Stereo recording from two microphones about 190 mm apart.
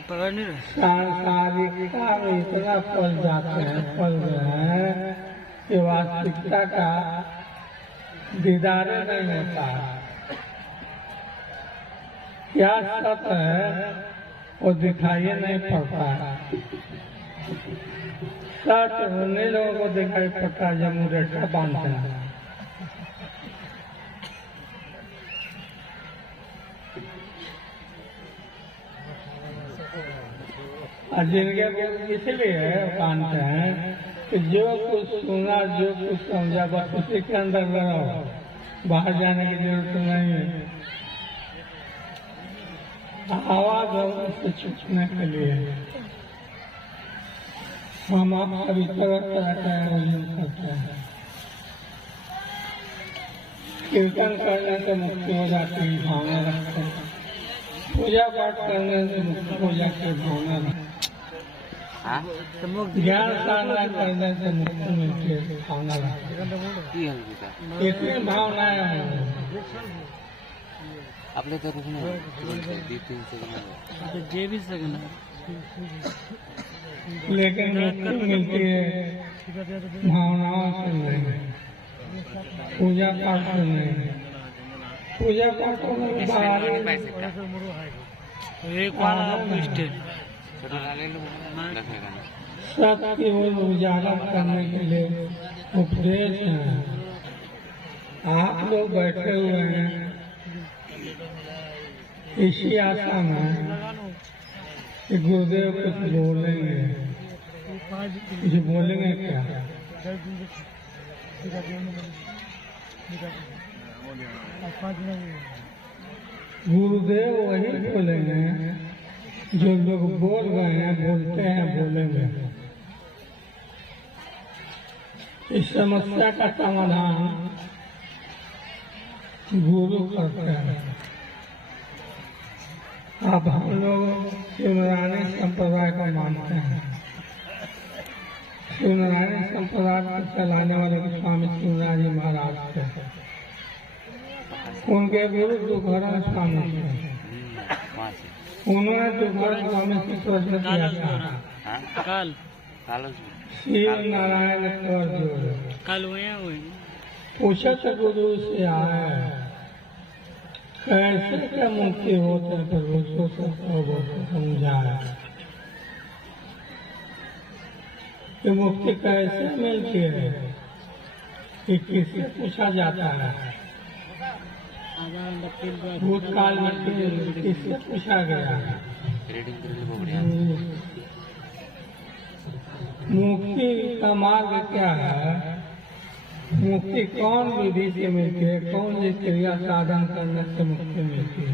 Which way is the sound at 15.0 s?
35° right (ahead or behind).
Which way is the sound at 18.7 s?
40° right (ahead or behind).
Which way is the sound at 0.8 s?
65° right (ahead or behind).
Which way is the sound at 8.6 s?
40° right (ahead or behind).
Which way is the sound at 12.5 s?
35° right (ahead or behind).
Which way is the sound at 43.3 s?
35° right (ahead or behind).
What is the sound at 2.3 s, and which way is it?
A man's voice, 45° right (ahead or behind).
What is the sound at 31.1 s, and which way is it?
Speech, 35° right (ahead or behind).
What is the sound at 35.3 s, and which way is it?
Speech, 40° right (ahead or behind).